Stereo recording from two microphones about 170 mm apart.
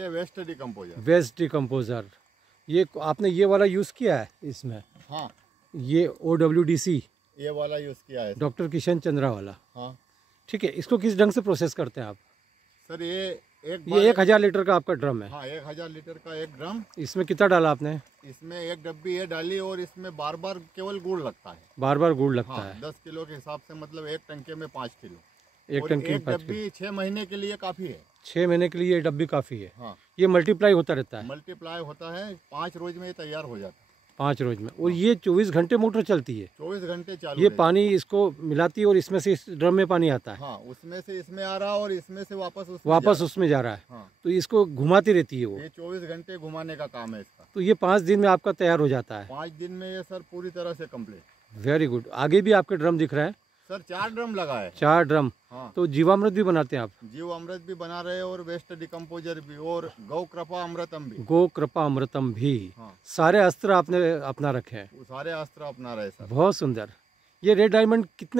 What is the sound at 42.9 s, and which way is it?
Speech, 5° right (ahead or behind).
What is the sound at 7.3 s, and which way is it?
Speech, 55° right (ahead or behind).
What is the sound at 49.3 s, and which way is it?
Speech, 10° right (ahead or behind).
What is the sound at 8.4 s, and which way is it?
A man's voice, centre (ahead or behind).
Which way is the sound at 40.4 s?
25° right (ahead or behind).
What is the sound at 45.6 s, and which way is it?
Speech, 10° right (ahead or behind).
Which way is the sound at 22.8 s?
5° right (ahead or behind).